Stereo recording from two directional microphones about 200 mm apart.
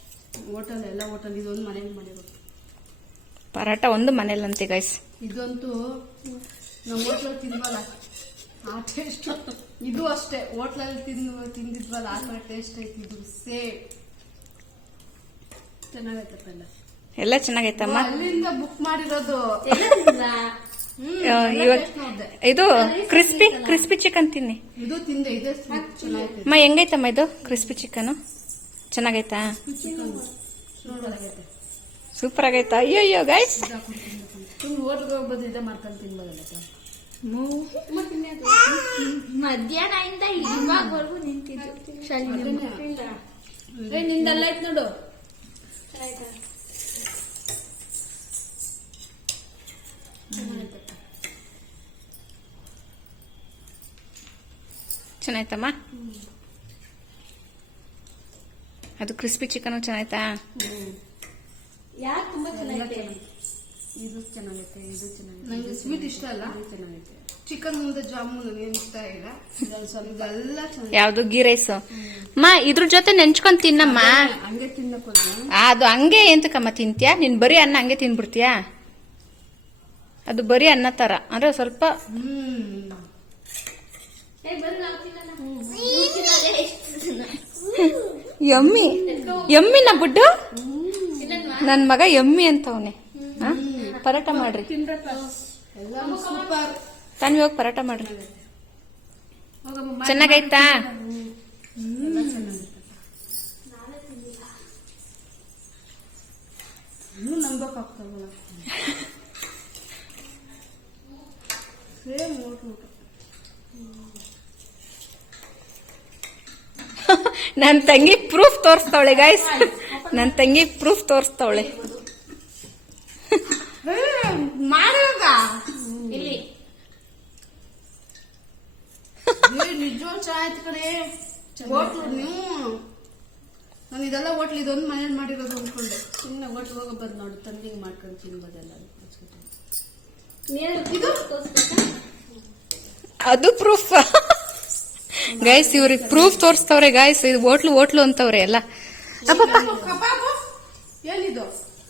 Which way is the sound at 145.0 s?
Centre (ahead or behind).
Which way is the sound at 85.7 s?
45° right (ahead or behind).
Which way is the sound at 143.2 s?
5° right (ahead or behind).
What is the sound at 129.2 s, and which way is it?
Chuckle, 5° right (ahead or behind).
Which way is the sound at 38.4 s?
30° right (ahead or behind).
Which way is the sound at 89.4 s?
5° right (ahead or behind).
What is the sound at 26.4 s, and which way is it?
A woman's voice, 5° right (ahead or behind).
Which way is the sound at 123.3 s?
Centre (ahead or behind).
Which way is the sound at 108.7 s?
5° right (ahead or behind).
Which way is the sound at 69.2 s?
5° right (ahead or behind).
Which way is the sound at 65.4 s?
10° left (ahead or behind).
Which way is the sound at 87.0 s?
65° left (ahead or behind).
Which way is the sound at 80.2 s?
5° right (ahead or behind).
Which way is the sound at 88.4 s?
15° right (ahead or behind).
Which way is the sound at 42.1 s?
55° left (ahead or behind).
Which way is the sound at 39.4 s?
55° left (ahead or behind).